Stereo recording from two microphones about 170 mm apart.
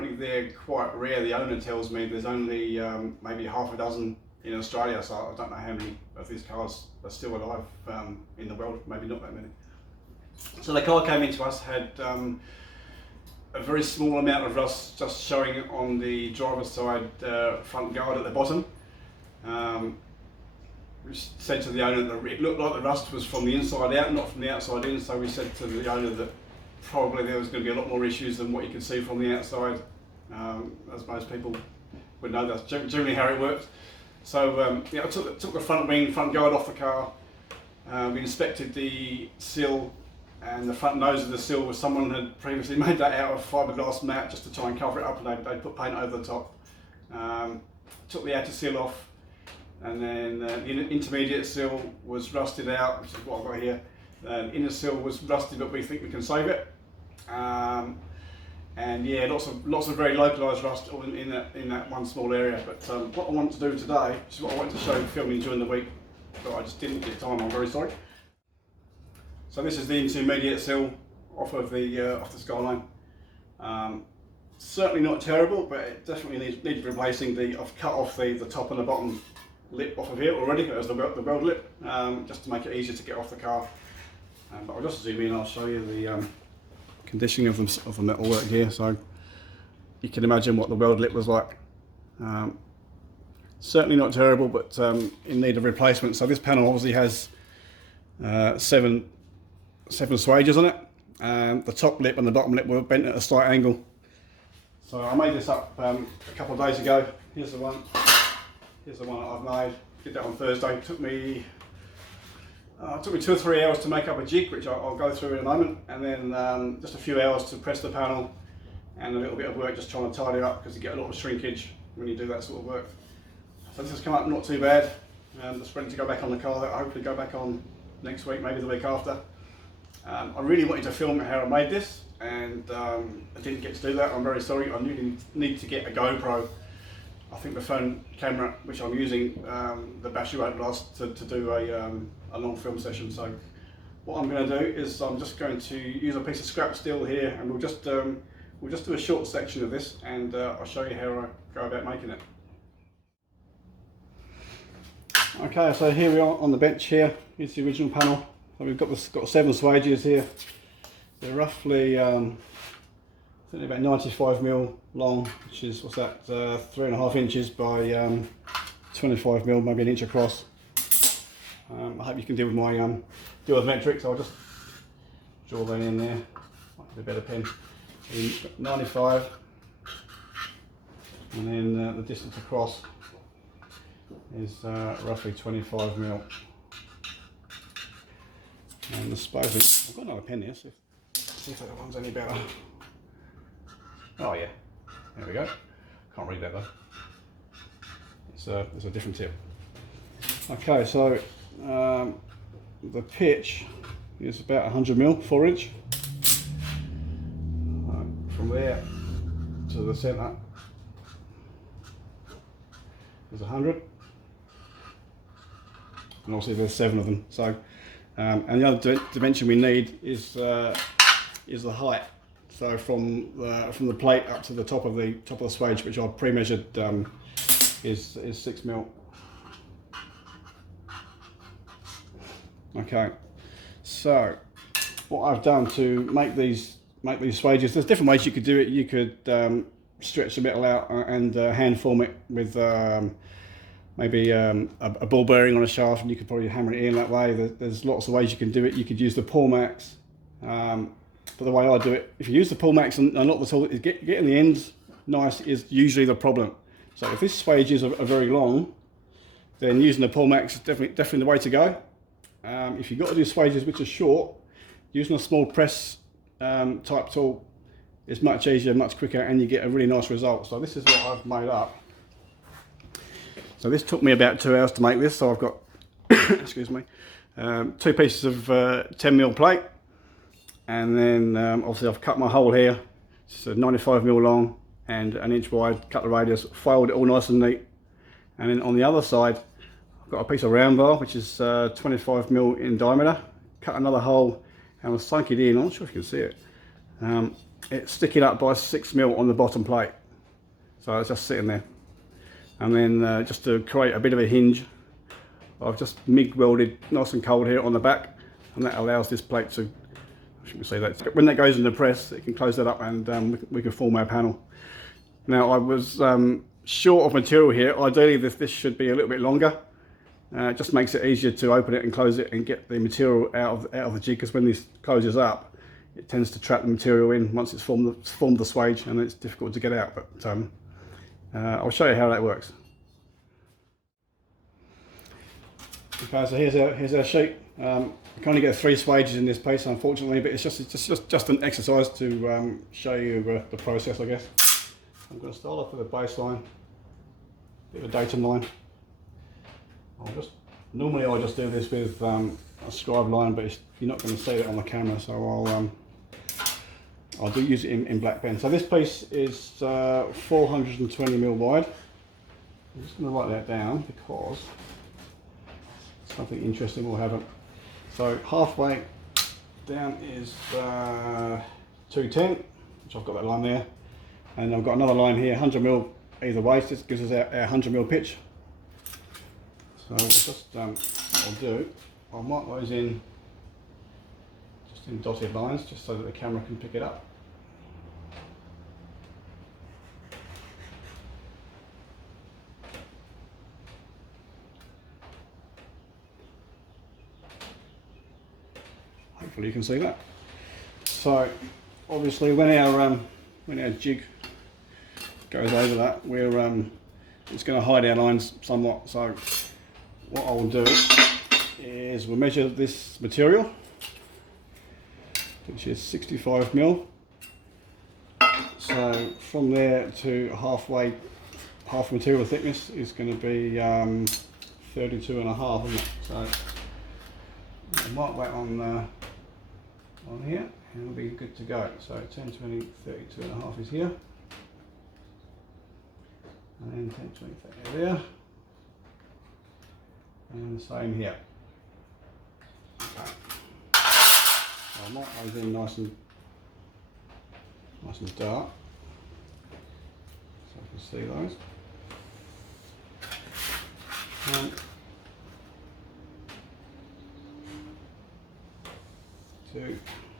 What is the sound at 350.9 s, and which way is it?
Speech, 35° right (ahead or behind).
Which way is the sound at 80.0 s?
Centre (ahead or behind).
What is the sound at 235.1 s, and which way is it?
Speech, 30° right (ahead or behind).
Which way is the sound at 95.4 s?
60° right (ahead or behind).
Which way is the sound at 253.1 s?
60° right (ahead or behind).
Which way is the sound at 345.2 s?
40° right (ahead or behind).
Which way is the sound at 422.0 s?
45° right (ahead or behind).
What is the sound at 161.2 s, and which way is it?
Speech, 50° right (ahead or behind).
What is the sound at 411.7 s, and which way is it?
Speech, 35° right (ahead or behind).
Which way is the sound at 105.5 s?
10° right (ahead or behind).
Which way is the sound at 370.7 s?
30° right (ahead or behind).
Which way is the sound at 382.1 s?
30° right (ahead or behind).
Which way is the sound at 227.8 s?
30° right (ahead or behind).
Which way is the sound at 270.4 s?
35° right (ahead or behind).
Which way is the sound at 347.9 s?
40° right (ahead or behind).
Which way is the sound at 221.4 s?
55° right (ahead or behind).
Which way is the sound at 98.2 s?
65° right (ahead or behind).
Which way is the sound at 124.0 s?
Centre (ahead or behind).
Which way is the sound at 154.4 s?
65° right (ahead or behind).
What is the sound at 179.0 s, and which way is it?
Speech, 15° right (ahead or behind).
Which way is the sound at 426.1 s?
20° right (ahead or behind).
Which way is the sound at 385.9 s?
30° right (ahead or behind).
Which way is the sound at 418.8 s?
40° right (ahead or behind).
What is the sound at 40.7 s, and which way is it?
A man's voice, centre (ahead or behind).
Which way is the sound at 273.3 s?
25° right (ahead or behind).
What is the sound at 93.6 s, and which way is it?
Speech, 25° right (ahead or behind).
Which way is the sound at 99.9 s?
45° right (ahead or behind).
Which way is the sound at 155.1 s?
45° right (ahead or behind).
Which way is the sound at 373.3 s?
40° right (ahead or behind).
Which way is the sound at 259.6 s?
50° right (ahead or behind).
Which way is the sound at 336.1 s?
50° right (ahead or behind).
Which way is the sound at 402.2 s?
45° right (ahead or behind).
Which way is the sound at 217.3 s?
60° right (ahead or behind).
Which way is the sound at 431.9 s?
30° right (ahead or behind).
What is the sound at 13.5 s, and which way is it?
Speech, 5° left (ahead or behind).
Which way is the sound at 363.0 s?
30° right (ahead or behind).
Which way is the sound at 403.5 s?
55° right (ahead or behind).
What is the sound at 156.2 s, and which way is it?
Speech, 35° right (ahead or behind).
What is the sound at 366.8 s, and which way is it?
Speech, 35° right (ahead or behind).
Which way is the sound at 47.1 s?
Centre (ahead or behind).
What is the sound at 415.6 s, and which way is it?
Speech, 50° right (ahead or behind).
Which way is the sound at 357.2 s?
50° right (ahead or behind).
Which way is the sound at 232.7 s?
55° right (ahead or behind).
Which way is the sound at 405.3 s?
60° right (ahead or behind).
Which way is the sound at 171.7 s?
35° right (ahead or behind).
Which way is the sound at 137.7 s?
Centre (ahead or behind).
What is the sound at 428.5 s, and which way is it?
Speech, 15° right (ahead or behind).